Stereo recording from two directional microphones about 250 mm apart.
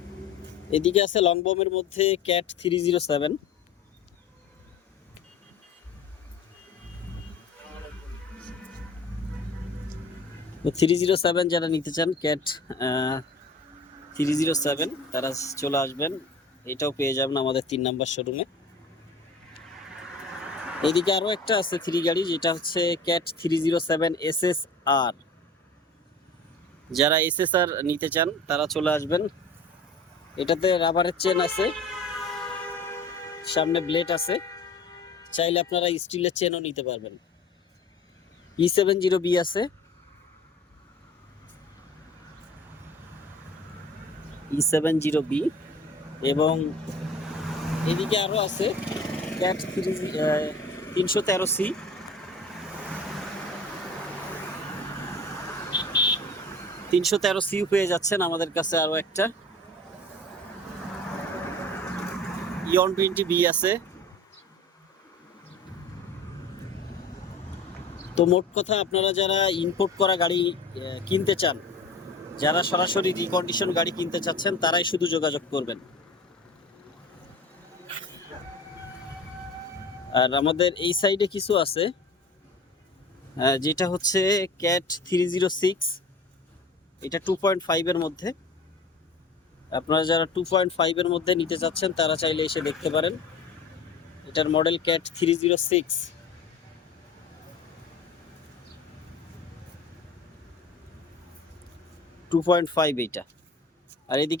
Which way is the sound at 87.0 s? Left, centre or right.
Centre.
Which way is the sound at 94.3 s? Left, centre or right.
Centre.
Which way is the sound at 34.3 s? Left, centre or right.
Centre.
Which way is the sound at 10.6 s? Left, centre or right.
Left.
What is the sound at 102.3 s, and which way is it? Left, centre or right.
Speech, centre.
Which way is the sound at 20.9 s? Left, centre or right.
Centre.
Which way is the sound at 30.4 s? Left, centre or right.
Left.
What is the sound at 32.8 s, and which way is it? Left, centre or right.
Siren, centre.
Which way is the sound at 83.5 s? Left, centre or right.
Centre.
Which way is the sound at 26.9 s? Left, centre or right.
Centre.